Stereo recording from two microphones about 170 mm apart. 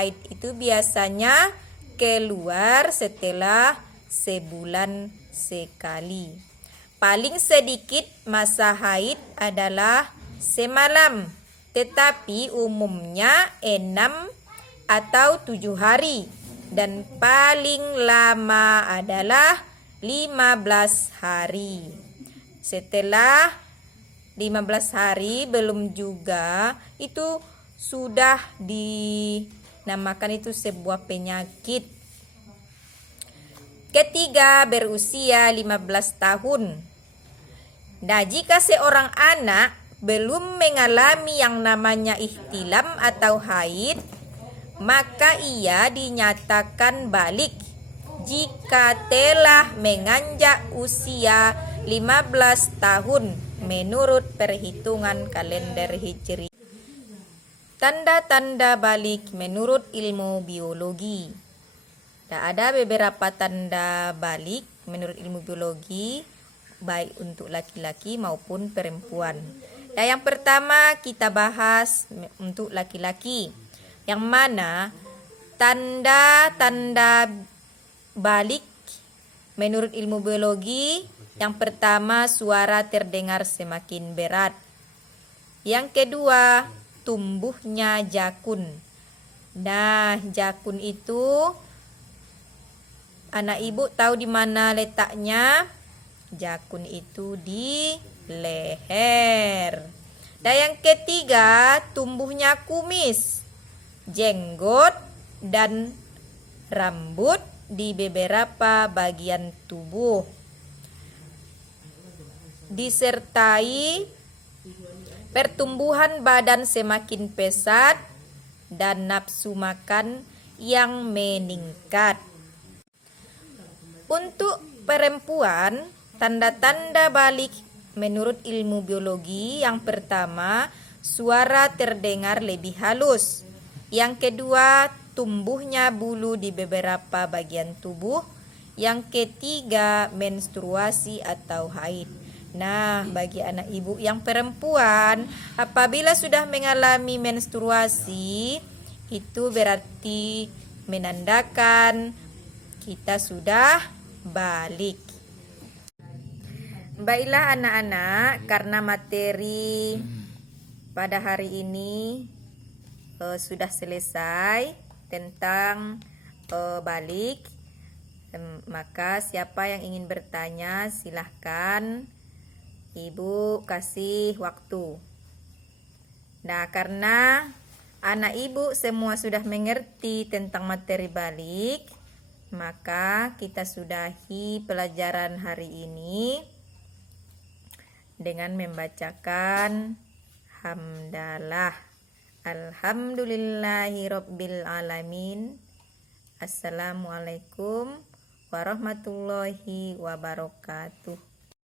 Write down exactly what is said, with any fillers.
haid itu biasanya keluar setelah sebulan sekali. Paling sedikit masa haid adalah semalam, tetapi umumnya enam atau tujuh hari. Dan paling lama adalah lima belas hari. Setelah lima belas hari belum juga, itu sudah dinamakan itu sebuah penyakit. Ketiga, berusia lima belas tahun. Nah, jika seorang anak belum mengalami yang namanya ihtilam atau haid, maka ia dinyatakan balik jika telah menginjak usia lima belas tahun menurut perhitungan kalender Hijri. Tanda-tanda balik menurut ilmu biologi. Nah, ada beberapa tanda balik menurut ilmu biologi, baik untuk laki-laki maupun perempuan. Nah, yang pertama kita bahas untuk laki-laki, yang mana tanda-tanda balik menurut ilmu biologi. Yang pertama, suara terdengar semakin berat. Yang kedua, tumbuhnya jakun. Nah, jakun itu anak ibu tahu di mana letaknya? Jakun itu di leher. Dan yang ketiga, tumbuhnya kumis, jenggot, dan rambut di beberapa bagian tubuh, disertai pertumbuhan badan semakin pesat dan nafsu makan yang meningkat. Untuk perempuan, tanda-tanda balik menurut ilmu biologi, yang pertama, suara terdengar lebih halus. Yang kedua, tumbuhnya bulu di beberapa bagian tubuh. Yang ketiga, menstruasi atau haid. Nah, bagi anak ibu yang perempuan, apabila sudah mengalami menstruasi, itu berarti menandakan kita sudah balik. Baiklah anak-anak, karena materi pada hari ini uh, sudah selesai tentang uh, balik, um, maka siapa yang ingin bertanya silahkan ibu kasih waktu. Nah, karena anak ibu semua sudah mengerti tentang materi balik, maka kita sudahi pelajaran hari ini dengan membacakan hamdalah. Alhamdulillahirabbil alamin. Assalamualaikum warahmatullahi wabarakatuh.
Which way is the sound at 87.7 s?
5° right (ahead or behind).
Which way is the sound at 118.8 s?
5° right (ahead or behind).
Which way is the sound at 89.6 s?
5° right (ahead or behind).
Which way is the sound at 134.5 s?
5° right (ahead or behind).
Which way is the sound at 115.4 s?
5° right (ahead or behind).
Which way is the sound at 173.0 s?
15° right (ahead or behind).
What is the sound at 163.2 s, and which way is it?
A woman's voice, 15° right (ahead or behind).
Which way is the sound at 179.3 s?
15° right (ahead or behind).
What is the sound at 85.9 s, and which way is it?
A woman's voice, 5° right (ahead or behind).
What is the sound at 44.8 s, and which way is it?
Speech, 10° right (ahead or behind).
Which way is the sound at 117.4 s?
25° right (ahead or behind).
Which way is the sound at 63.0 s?
5° right (ahead or behind).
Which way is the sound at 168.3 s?
15° right (ahead or behind).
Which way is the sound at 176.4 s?
15° right (ahead or behind).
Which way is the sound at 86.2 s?
25° right (ahead or behind).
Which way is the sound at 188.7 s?
15° right (ahead or behind).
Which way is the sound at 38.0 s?
10° right (ahead or behind).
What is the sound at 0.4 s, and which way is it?
A woman's voice, 10° right (ahead or behind).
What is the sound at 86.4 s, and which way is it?
A woman's voice, 5° right (ahead or behind).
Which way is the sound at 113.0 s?
5° right (ahead or behind).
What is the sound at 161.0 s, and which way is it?
A woman's voice, 15° right (ahead or behind).